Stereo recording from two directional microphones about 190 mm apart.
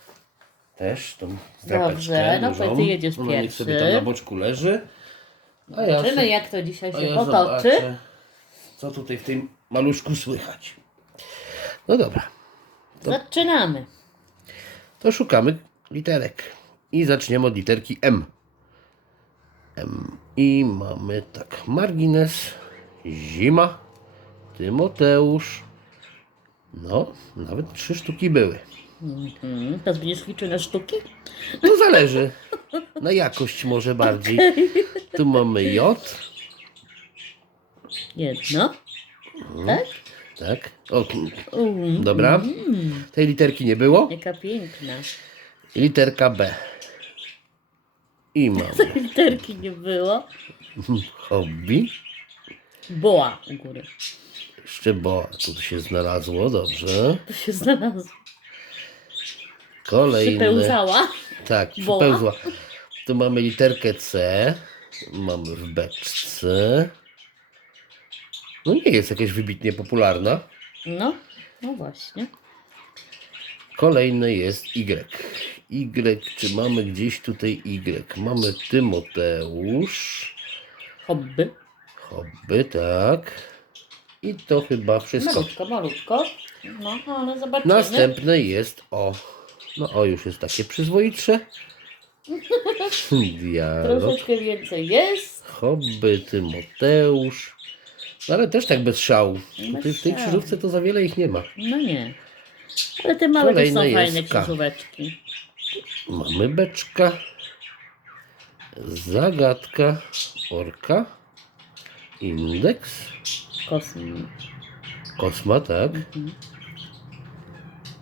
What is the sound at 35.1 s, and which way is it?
Speech, 45° right (ahead or behind).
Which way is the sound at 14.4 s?
50° right (ahead or behind).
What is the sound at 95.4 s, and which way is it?
Speech, 50° right (ahead or behind).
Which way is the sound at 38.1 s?
30° left (ahead or behind).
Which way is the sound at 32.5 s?
30° left (ahead or behind).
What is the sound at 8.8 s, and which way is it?
Speech, 35° right (ahead or behind).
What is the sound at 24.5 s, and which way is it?
Speech, 50° right (ahead or behind).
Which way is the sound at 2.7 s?
30° left (ahead or behind).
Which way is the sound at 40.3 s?
50° right (ahead or behind).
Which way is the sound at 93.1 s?
50° right (ahead or behind).